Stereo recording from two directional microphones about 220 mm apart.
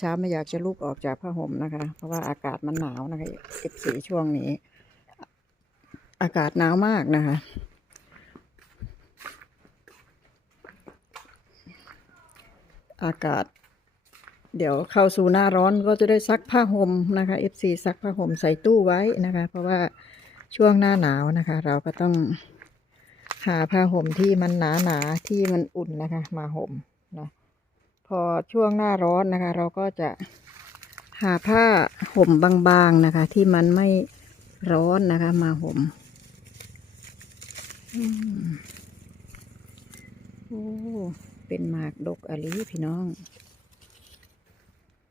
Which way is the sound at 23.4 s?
20° left (ahead or behind).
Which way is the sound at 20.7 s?
25° left (ahead or behind).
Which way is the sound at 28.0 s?
5° left (ahead or behind).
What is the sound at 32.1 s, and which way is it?
Speech, 30° left (ahead or behind).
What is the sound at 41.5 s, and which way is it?
Speech, 5° left (ahead or behind).